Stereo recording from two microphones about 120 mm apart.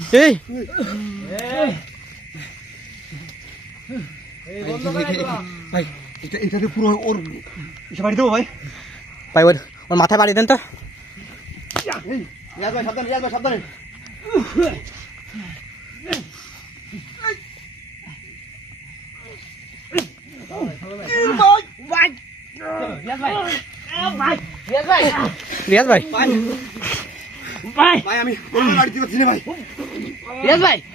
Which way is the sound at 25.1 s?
Centre (ahead or behind).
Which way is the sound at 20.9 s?
50° left (ahead or behind).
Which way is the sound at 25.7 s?
15° left (ahead or behind).